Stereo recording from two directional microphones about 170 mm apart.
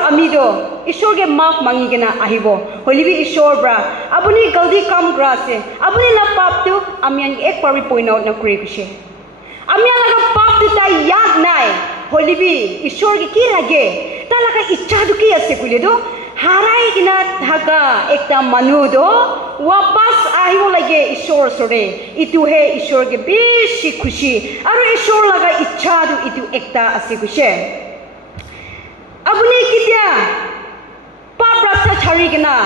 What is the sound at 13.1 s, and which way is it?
A man's voice, 40° right (ahead or behind).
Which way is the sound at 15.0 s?
35° right (ahead or behind).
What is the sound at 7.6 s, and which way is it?
A man's voice, 35° right (ahead or behind).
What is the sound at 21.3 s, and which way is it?
A man's voice, 35° right (ahead or behind).